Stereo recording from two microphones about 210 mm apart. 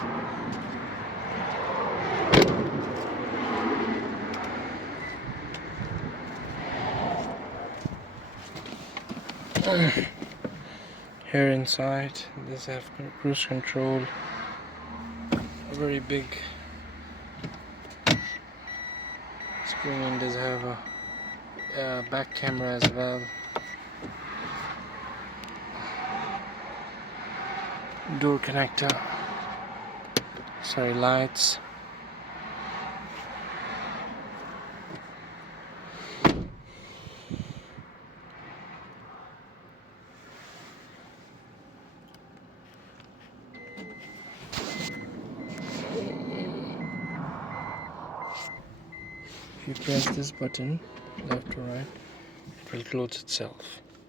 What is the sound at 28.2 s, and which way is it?
Speech, 15° right (ahead or behind).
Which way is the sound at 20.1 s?
15° right (ahead or behind).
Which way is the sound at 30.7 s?
20° right (ahead or behind).